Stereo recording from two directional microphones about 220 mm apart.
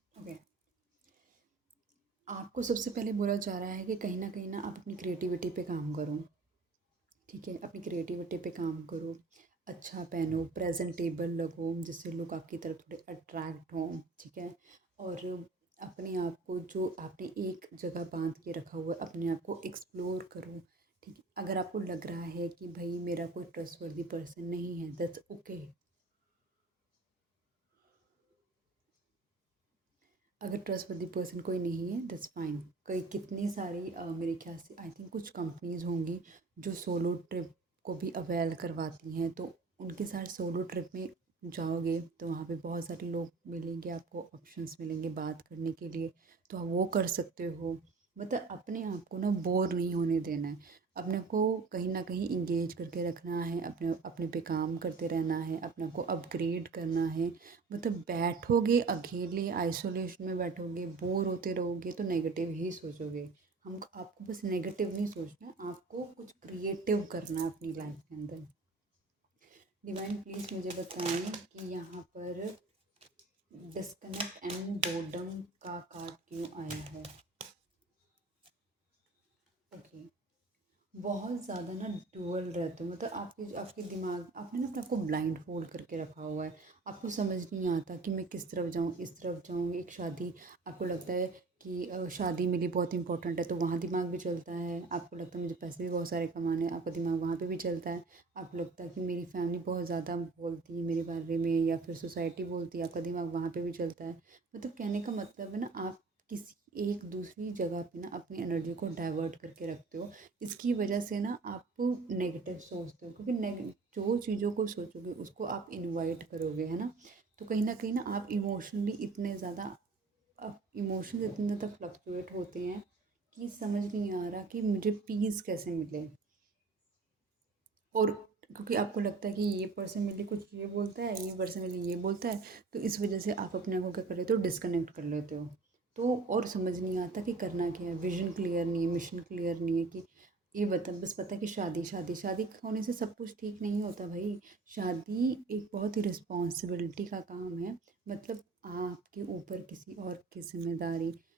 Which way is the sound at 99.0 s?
40° right (ahead or behind).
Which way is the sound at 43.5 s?
40° right (ahead or behind).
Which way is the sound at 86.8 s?
35° right (ahead or behind).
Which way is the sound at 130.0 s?
50° right (ahead or behind).